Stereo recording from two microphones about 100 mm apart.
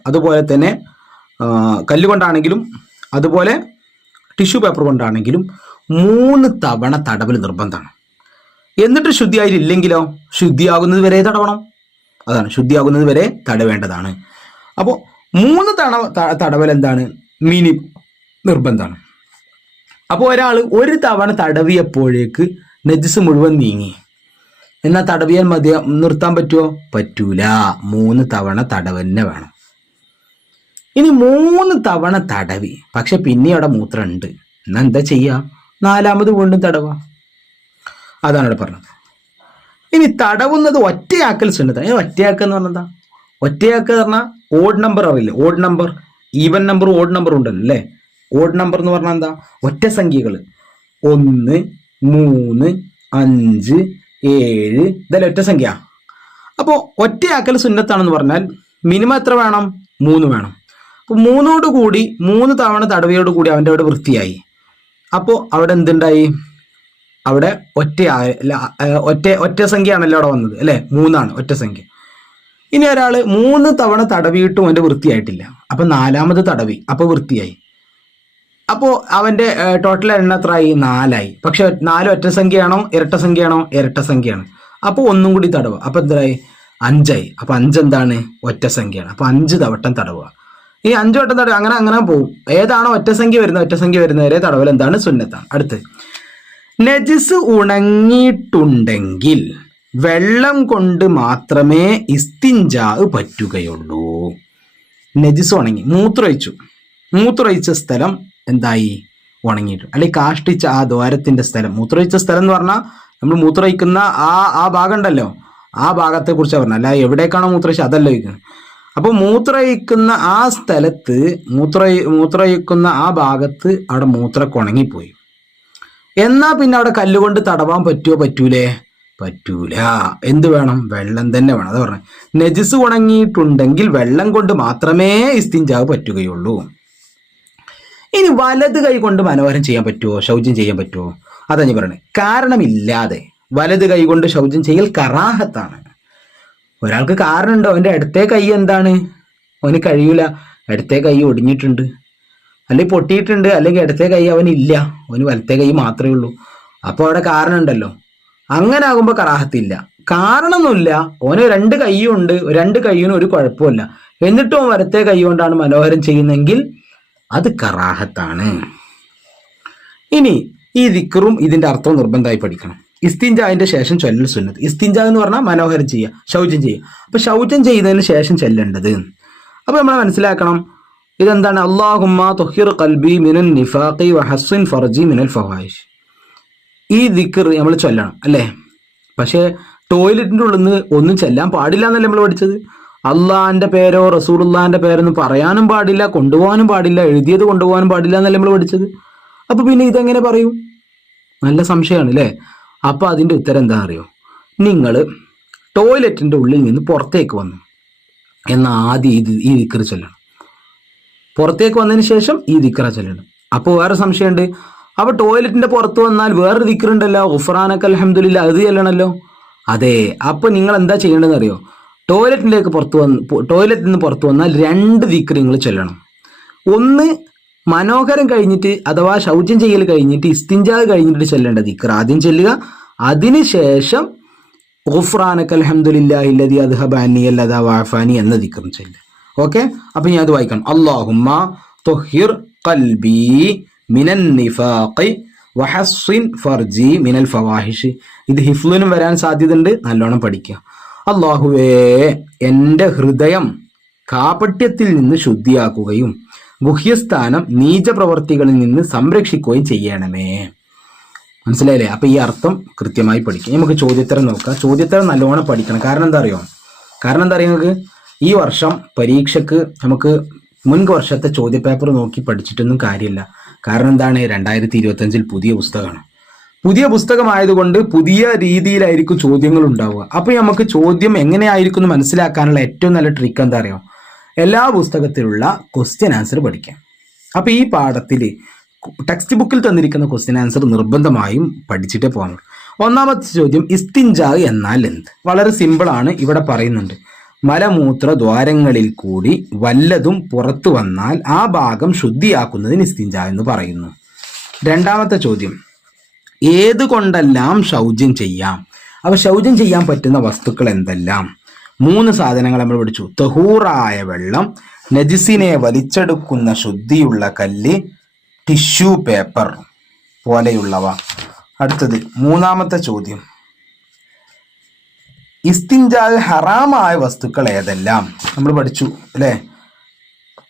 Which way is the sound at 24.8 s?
5° right (ahead or behind).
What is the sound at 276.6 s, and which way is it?
Speech, 5° right (ahead or behind).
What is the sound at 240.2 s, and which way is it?
Speech, 5° right (ahead or behind).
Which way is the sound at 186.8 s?
20° right (ahead or behind).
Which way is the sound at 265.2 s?
30° right (ahead or behind).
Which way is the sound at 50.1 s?
10° right (ahead or behind).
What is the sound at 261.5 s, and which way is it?
Speech, 5° right (ahead or behind).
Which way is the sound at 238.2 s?
35° right (ahead or behind).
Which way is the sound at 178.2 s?
20° right (ahead or behind).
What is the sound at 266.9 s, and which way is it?
Speech, 20° right (ahead or behind).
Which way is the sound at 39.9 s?
Centre (ahead or behind).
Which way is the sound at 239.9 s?
25° right (ahead or behind).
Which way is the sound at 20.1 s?
10° right (ahead or behind).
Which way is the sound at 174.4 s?
25° right (ahead or behind).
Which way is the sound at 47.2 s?
10° right (ahead or behind).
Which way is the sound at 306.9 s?
Centre (ahead or behind).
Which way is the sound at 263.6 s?
15° right (ahead or behind).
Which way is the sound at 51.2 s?
Centre (ahead or behind).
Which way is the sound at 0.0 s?
Centre (ahead or behind).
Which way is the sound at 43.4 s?
Centre (ahead or behind).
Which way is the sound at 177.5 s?
Centre (ahead or behind).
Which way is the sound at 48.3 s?
20° right (ahead or behind).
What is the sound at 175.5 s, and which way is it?
Speech, 5° right (ahead or behind).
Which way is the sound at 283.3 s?
20° left (ahead or behind).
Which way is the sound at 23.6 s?
15° right (ahead or behind).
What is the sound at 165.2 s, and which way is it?
A man's voice, 5° right (ahead or behind).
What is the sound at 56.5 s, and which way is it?
Speech, 5° left (ahead or behind).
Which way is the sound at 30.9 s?
10° right (ahead or behind).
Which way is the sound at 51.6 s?
25° right (ahead or behind).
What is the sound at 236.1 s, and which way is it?
A man's voice, 20° right (ahead or behind).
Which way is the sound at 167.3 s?
10° left (ahead or behind).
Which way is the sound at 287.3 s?
15° left (ahead or behind).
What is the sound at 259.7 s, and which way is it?
Speech, 20° right (ahead or behind).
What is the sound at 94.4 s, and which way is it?
Speech, 10° left (ahead or behind).